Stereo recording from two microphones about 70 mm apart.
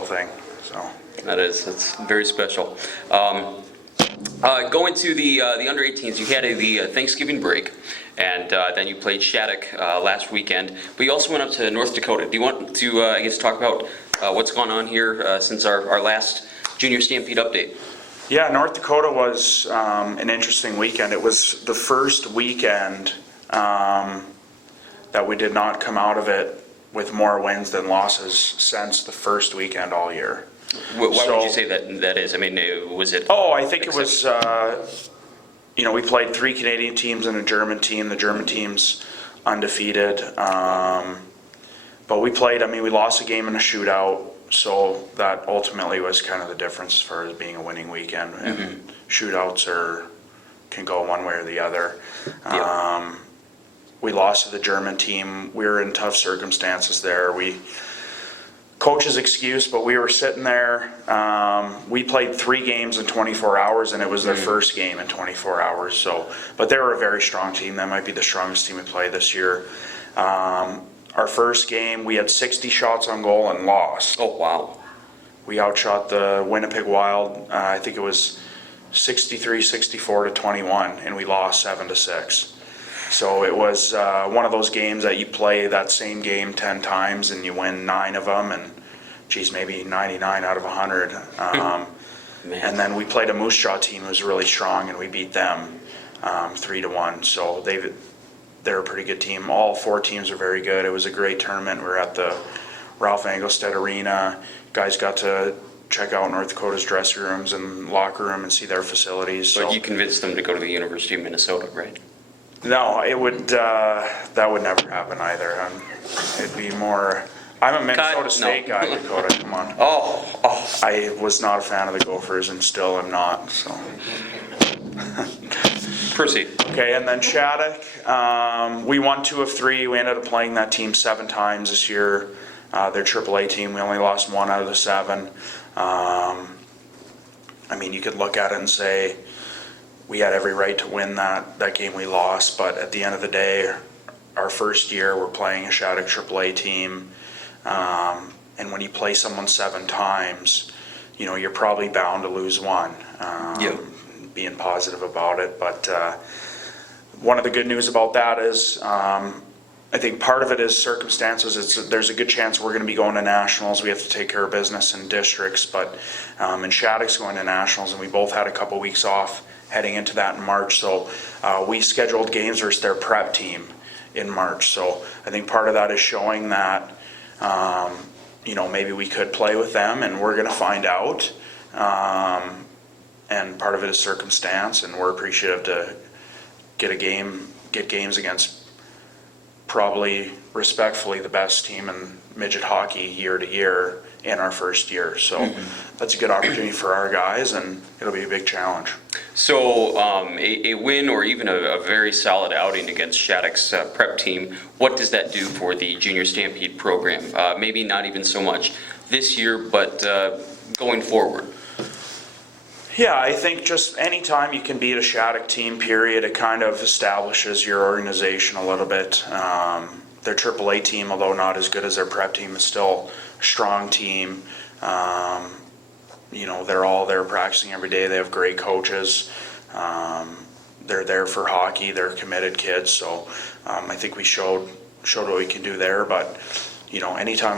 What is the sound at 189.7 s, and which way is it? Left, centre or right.
Speech, left.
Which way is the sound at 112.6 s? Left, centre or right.
Left.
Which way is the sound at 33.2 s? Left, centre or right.
Left.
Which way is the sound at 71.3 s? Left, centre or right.
Left.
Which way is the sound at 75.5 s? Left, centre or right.
Left.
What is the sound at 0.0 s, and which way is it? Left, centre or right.
A man's voice, left.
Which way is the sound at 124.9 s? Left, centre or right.
Left.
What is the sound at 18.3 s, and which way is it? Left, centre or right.
Speech, left.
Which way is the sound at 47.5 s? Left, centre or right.
Left.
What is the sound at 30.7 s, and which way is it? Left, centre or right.
Speech, right.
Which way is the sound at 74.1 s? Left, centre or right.
Right.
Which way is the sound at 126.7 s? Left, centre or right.
Left.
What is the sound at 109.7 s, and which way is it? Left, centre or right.
Speech, right.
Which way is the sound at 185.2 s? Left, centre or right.
Left.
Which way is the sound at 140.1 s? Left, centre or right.
Left.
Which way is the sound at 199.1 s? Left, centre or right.
Right.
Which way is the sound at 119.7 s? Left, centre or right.
Right.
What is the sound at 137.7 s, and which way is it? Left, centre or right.
A man's voice, left.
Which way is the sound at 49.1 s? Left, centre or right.
Left.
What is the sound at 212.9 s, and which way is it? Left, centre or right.
Speech, left.